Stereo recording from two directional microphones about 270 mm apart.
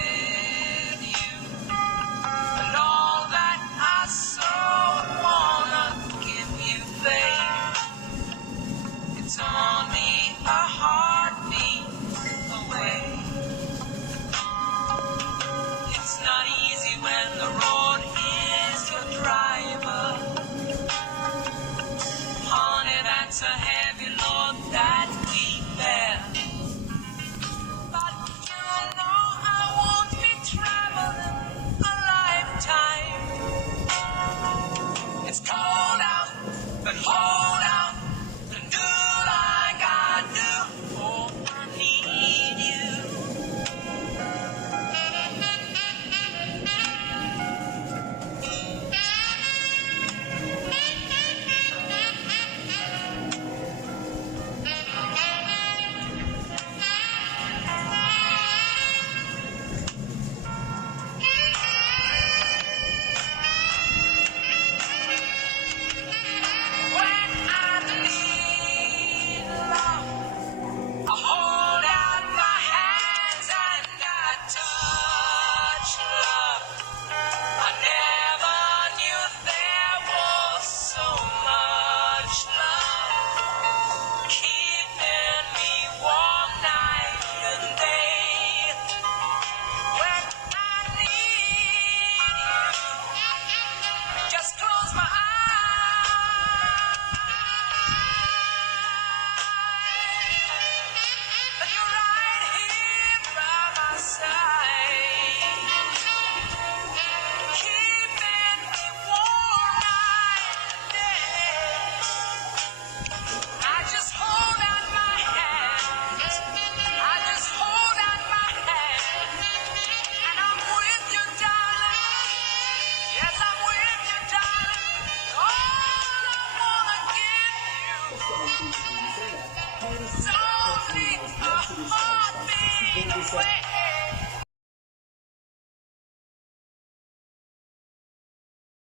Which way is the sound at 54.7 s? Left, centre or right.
Right.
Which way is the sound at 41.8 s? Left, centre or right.
Right.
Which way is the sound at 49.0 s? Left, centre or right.
Right.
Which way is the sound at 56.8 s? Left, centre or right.
Right.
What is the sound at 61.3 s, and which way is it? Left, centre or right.
Bagpipes, right.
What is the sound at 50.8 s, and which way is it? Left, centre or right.
Music, right.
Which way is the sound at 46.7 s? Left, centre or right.
Right.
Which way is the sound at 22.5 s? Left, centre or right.
Right.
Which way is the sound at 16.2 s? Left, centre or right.
Right.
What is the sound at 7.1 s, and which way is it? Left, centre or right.
Music, right.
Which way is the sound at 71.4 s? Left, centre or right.
Right.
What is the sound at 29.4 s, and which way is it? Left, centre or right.
Music, right.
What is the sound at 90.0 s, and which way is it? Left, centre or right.
Synthetic singing, right.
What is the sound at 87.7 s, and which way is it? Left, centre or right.
Music, right.